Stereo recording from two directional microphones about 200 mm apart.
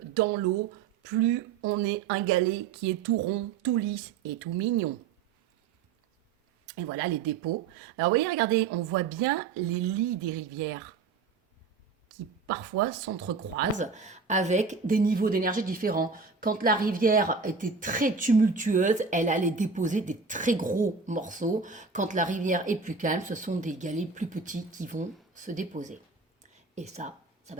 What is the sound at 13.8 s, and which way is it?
Speech, 35° right (ahead or behind).